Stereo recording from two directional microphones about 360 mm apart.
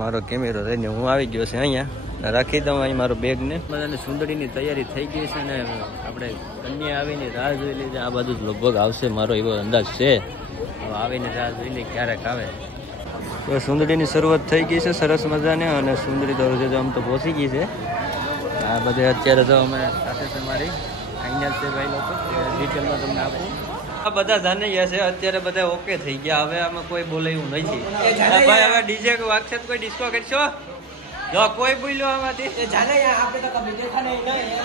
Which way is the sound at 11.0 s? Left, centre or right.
Centre.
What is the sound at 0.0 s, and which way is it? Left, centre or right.
Speech, centre.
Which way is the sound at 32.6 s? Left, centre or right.
Right.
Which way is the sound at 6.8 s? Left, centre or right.
Centre.